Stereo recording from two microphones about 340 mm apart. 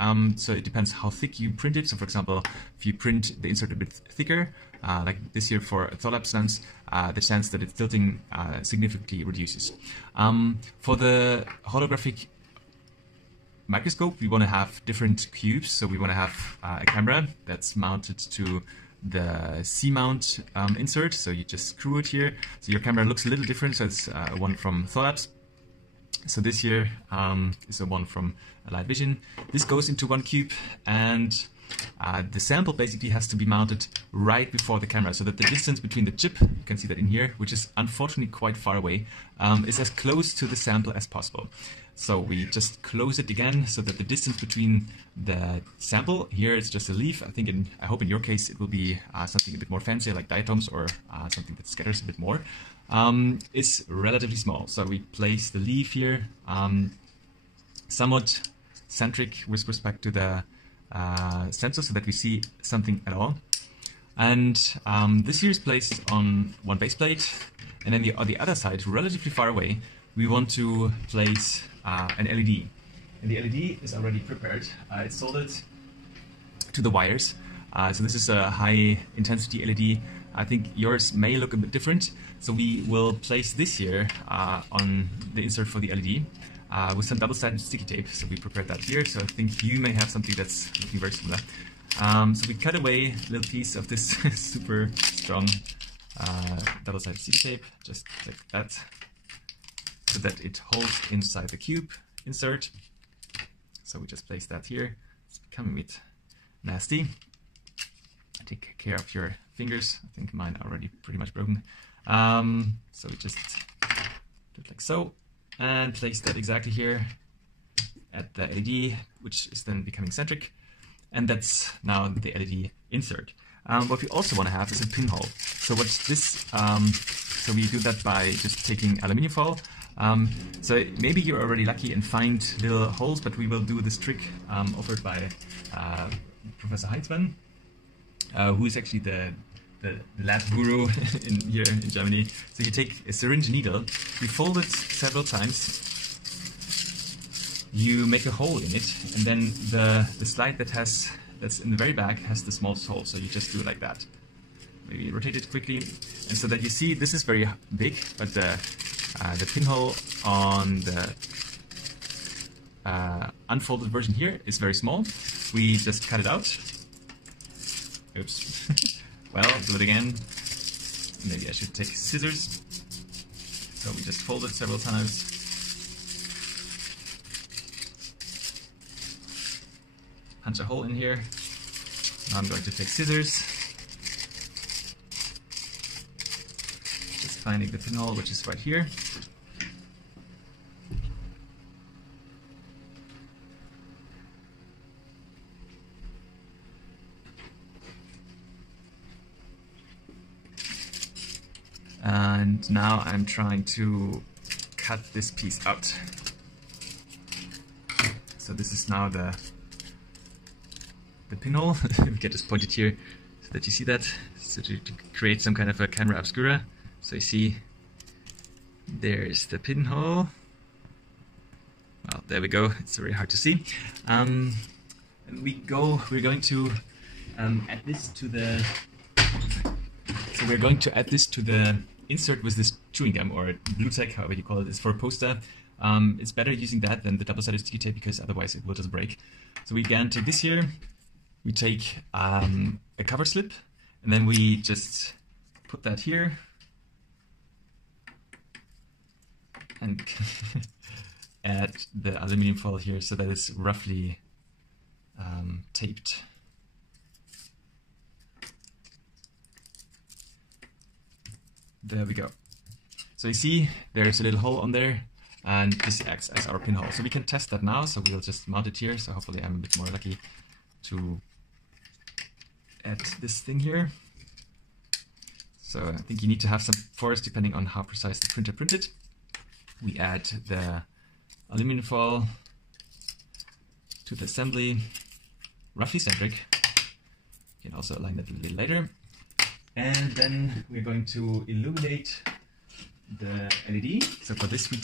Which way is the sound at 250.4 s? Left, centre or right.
Centre.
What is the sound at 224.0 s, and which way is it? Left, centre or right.
Speech, right.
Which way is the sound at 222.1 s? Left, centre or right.
Centre.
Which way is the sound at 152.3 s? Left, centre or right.
Right.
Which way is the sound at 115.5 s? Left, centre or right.
Centre.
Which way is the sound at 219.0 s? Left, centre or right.
Centre.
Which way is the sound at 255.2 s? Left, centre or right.
Centre.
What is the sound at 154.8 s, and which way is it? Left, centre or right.
Speech, centre.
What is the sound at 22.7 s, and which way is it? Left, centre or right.
Speech, centre.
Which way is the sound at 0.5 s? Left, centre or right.
Centre.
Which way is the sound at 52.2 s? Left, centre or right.
Centre.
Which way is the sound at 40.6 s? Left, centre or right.
Centre.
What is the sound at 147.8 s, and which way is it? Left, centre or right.
Speech, centre.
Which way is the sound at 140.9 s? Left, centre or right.
Right.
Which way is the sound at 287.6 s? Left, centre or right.
Centre.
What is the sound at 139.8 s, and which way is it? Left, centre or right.
Speech, right.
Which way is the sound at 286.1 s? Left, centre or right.
Centre.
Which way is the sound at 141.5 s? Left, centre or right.
Centre.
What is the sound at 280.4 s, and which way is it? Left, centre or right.
Speech, centre.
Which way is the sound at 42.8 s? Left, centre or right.
Centre.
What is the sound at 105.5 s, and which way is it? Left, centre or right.
Speech, centre.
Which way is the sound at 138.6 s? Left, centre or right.
Right.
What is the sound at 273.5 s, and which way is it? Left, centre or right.
Speech, centre.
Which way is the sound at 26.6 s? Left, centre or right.
Centre.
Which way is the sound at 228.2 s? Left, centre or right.
Centre.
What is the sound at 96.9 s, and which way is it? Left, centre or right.
Speech, right.